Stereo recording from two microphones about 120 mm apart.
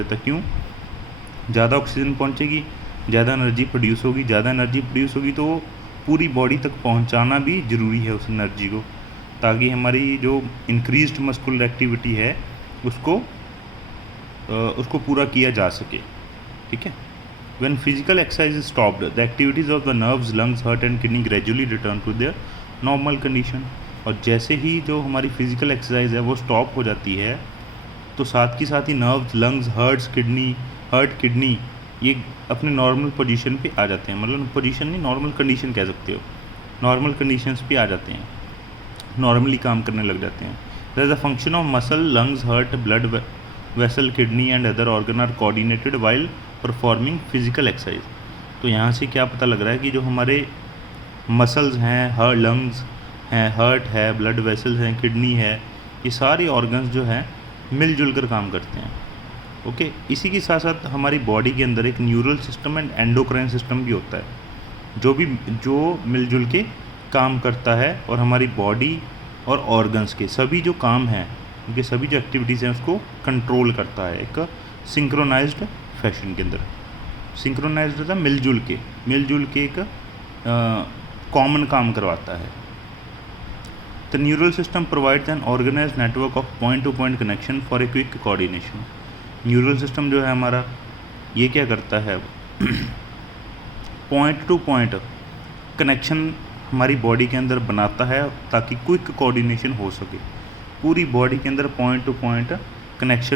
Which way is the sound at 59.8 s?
35° right (ahead or behind).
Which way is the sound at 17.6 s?
30° right (ahead or behind).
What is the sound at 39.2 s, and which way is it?
Speech, 35° right (ahead or behind).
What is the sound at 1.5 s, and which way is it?
Speech, 30° right (ahead or behind).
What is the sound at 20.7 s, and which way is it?
Speech, 30° right (ahead or behind).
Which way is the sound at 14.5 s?
30° right (ahead or behind).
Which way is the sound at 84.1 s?
30° right (ahead or behind).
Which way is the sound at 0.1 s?
35° right (ahead or behind).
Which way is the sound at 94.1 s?
30° right (ahead or behind).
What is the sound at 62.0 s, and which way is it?
Speech, 30° right (ahead or behind).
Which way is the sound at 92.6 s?
20° right (ahead or behind).